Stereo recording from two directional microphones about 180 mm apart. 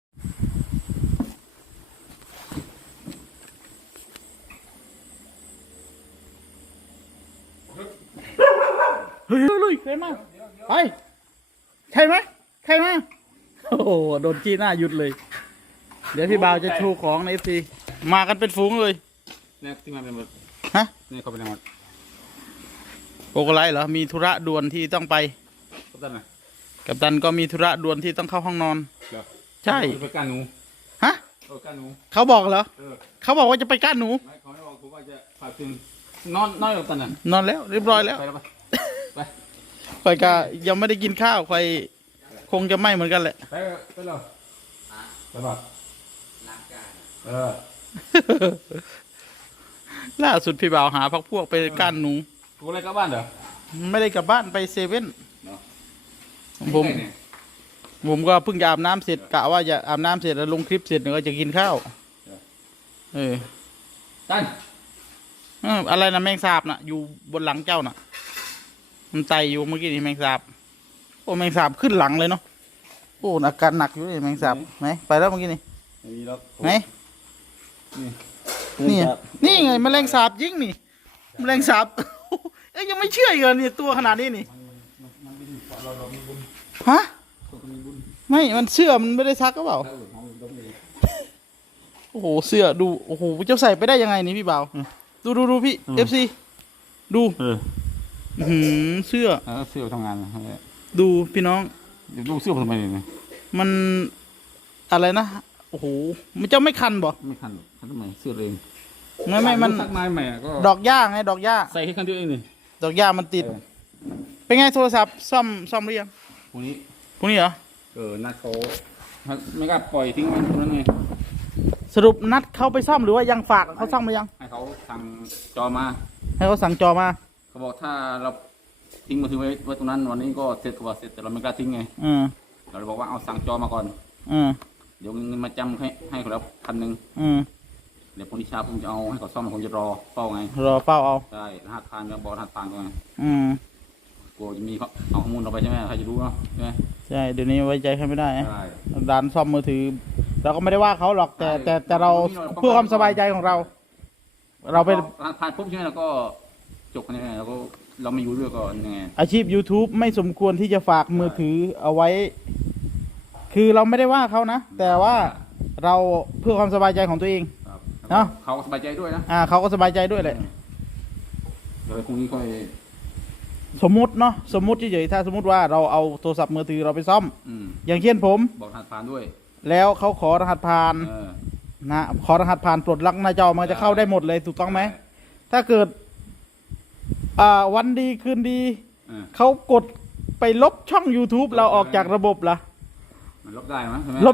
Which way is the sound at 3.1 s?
5° left (ahead or behind).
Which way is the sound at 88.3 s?
30° right (ahead or behind).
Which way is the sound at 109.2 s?
10° left (ahead or behind).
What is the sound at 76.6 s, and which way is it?
Speech, 10° right (ahead or behind).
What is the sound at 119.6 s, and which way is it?
Speech, 40° right (ahead or behind).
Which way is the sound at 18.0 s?
Centre (ahead or behind).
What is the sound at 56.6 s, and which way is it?
Speech, centre (ahead or behind).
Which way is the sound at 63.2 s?
Centre (ahead or behind).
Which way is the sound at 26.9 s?
5° right (ahead or behind).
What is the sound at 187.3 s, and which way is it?
A man's voice, centre (ahead or behind).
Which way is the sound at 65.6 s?
10° right (ahead or behind).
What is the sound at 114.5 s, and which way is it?
A woman's voice, 20° right (ahead or behind).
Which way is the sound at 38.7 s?
25° right (ahead or behind).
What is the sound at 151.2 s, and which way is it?
A man's voice, centre (ahead or behind).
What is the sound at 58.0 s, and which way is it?
A man's voice, 10° right (ahead or behind).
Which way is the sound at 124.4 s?
5° left (ahead or behind).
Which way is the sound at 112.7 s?
5° right (ahead or behind).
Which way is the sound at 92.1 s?
20° right (ahead or behind).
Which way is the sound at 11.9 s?
15° right (ahead or behind).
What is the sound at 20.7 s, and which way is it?
Speech, 20° right (ahead or behind).